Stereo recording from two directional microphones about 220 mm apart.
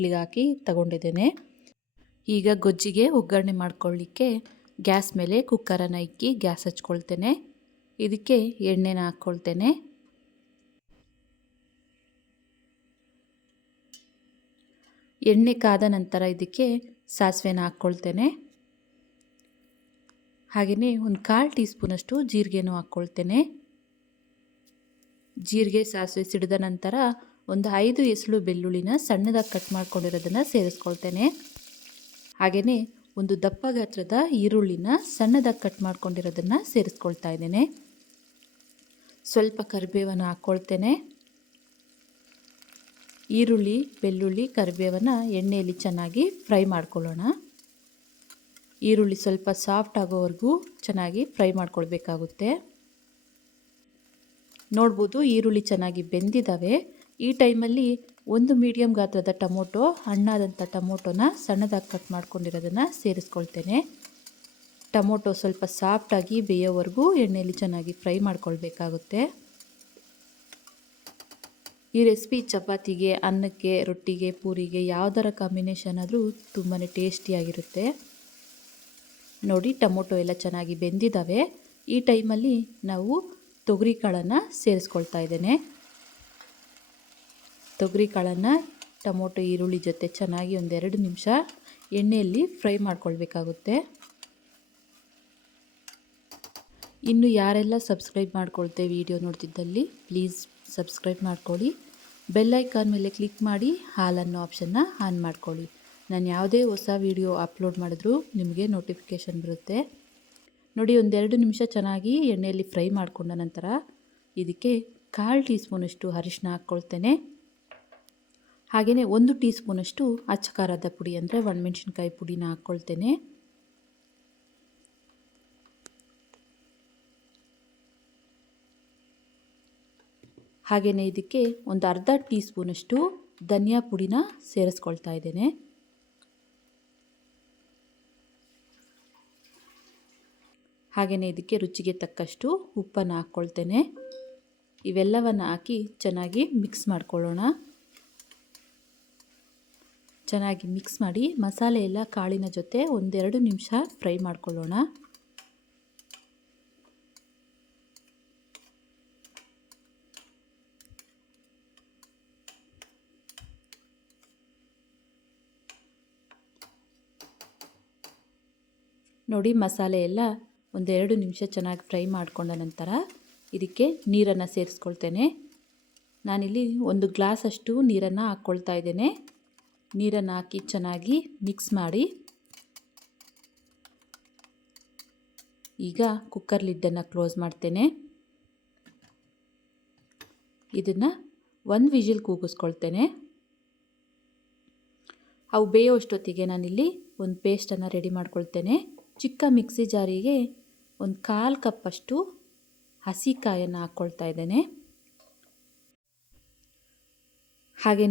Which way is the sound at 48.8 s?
35° left (ahead or behind).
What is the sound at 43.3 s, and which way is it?
A woman's voice, 35° left (ahead or behind).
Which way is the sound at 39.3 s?
35° left (ahead or behind).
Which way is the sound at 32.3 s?
35° left (ahead or behind).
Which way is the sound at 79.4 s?
30° left (ahead or behind).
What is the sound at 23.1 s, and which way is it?
A woman's voice, 35° left (ahead or behind).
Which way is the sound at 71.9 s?
35° left (ahead or behind).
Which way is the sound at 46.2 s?
35° left (ahead or behind).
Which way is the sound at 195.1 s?
25° left (ahead or behind).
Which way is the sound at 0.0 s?
40° left (ahead or behind).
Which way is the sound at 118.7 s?
30° left (ahead or behind).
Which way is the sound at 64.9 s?
30° left (ahead or behind).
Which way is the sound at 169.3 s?
25° left (ahead or behind).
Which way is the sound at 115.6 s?
30° left (ahead or behind).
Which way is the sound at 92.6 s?
35° left (ahead or behind).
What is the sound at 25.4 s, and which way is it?
A woman's voice, 40° left (ahead or behind).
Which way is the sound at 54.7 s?
30° left (ahead or behind).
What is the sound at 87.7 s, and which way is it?
A woman's voice, 30° left (ahead or behind).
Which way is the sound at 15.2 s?
35° left (ahead or behind).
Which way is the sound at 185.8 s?
25° left (ahead or behind).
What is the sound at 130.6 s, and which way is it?
Speech, 25° left (ahead or behind).